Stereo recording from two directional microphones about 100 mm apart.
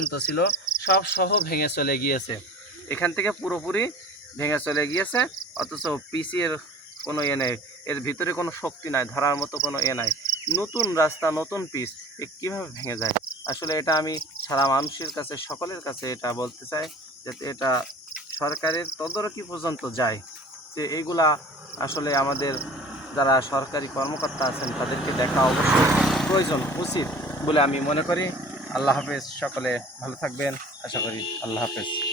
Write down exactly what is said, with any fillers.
ছিল সব সহ ভেঙে চলে গিয়েছে, এখান থেকে পুরোপুরি ভেঙে চলে গিয়েছে। অথচ পিসি এর কোনো ইয়ে নেই, এর ভিতরে কোনো শক্তি নাই, ধরার মতো কোনো ইয়ে নাই। নতুন রাস্তা, নতুন পিস, এ কীভাবে ভেঙে যায়? আসলে এটা আমি সারা মানুষের কাছে, সকলের কাছে এটা বলতে চাই, যাতে এটা সরকারের তদারকি পর্যন্ত যায়, যে এইগুলা আসলে আমাদের যারা সরকারি কর্মকর্তা আছেন তাদেরকে দেখা অবশ্যই প্রয়োজন, উচিত বলে আমি মনে করি। আল্লাহ হাফেজ, সকলে ভালো থাকবেন, আশা করি। আল্লাহ হাফেজ।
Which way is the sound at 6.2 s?
15° left (ahead or behind).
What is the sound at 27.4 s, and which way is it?
Speech, 70° left (ahead or behind).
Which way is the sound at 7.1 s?
30° left (ahead or behind).